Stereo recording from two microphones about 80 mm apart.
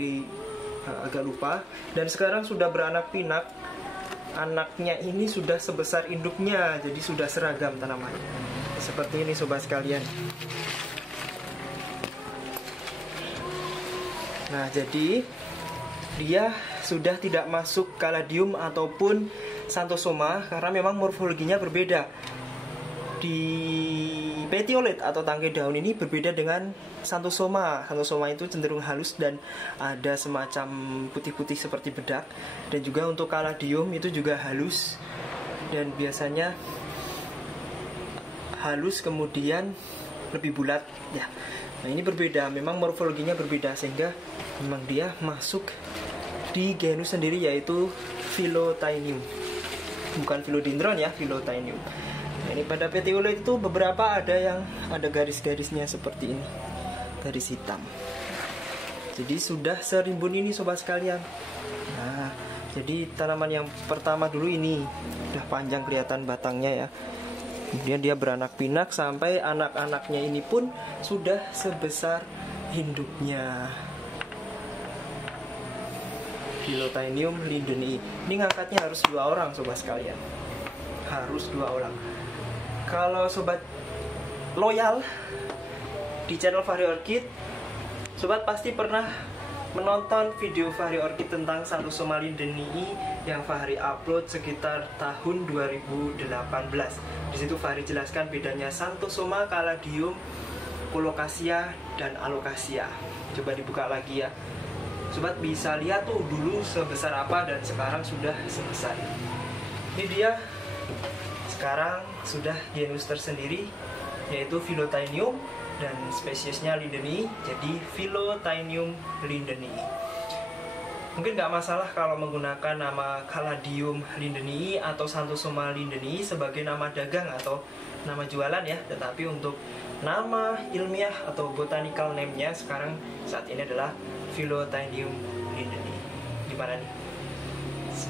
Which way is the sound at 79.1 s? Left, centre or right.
Right.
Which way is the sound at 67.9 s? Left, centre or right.
Right.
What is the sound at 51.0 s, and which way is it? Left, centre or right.
Speech, centre.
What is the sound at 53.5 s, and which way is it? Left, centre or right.
Speech, centre.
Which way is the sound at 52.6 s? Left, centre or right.
Right.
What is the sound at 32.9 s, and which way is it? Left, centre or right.
Speech, centre.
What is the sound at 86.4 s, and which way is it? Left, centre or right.
Speech, centre.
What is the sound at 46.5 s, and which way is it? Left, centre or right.
Speech, right.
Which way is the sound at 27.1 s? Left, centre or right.
Centre.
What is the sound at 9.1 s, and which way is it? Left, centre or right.
Speech, centre.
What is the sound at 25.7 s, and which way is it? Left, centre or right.
Speech, right.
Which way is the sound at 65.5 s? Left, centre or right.
Right.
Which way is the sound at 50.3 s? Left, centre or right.
Right.